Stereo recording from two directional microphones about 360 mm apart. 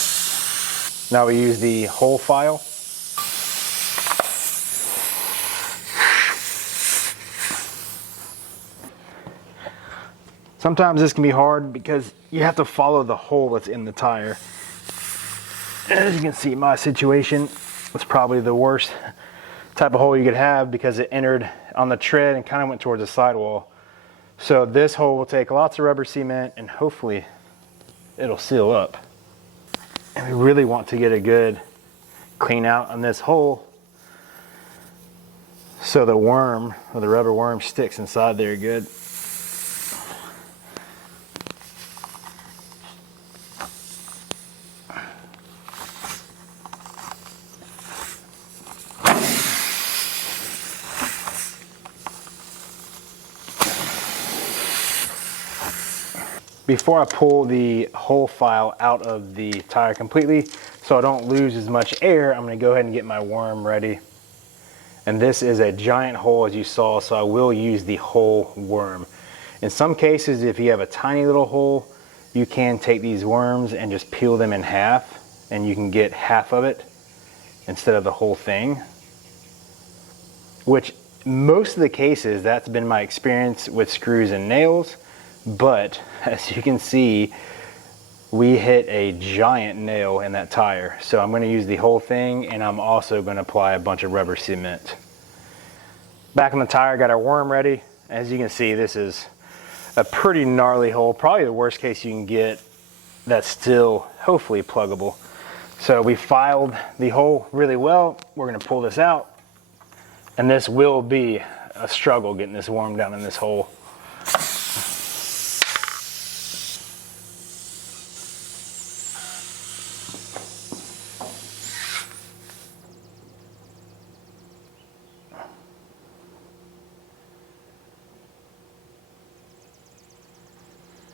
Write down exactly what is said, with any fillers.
Now we use the hole file. Sometimes this can be hard because you have to follow the hole that's in the tire. As you can see, my situation was probably the worst type of hole you could have because it entered on the tread and kind of went towards the sidewall. So this hole will take lots of rubber cement and hopefully it'll seal up. And we really want to get a good clean out on this hole so the worm or the rubber worm sticks inside there good. Before I pull the hole file out of the tire completely, so I don't lose as much air, I'm going to go ahead and get my worm ready. And this is a giant hole, as you saw, so I will use the whole worm. In some cases, if you have a tiny little hole, you can take these worms and just peel them in half, and you can get half of it instead of the whole thing. Which, most of the cases, that's been my experience with screws and nails. But as you can see, we hit a giant nail in that tire. So I'm going to use the whole thing, and I'm also going to apply a bunch of rubber cement. Back on the tire, got our worm ready. As you can see, this is a pretty gnarly hole, probably the worst case you can get that's still hopefully pluggable. So we filed the hole really well. We're going to pull this out, and this will be a struggle getting this worm down in this hole.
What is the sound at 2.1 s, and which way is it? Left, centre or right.
Speech, centre.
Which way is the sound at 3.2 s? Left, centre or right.
Centre.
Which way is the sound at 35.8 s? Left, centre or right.
Centre.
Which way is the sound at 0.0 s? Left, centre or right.
Centre.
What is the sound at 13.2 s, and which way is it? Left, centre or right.
Speech, right.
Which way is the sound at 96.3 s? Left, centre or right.
Centre.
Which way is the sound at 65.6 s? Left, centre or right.
Centre.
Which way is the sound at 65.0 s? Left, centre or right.
Centre.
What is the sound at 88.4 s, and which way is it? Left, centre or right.
Speech, centre.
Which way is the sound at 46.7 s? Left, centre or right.
Centre.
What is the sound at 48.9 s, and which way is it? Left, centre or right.
Vehicle, centre.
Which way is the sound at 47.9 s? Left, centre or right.
Centre.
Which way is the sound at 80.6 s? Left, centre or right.
Centre.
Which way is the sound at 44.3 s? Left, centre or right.
Centre.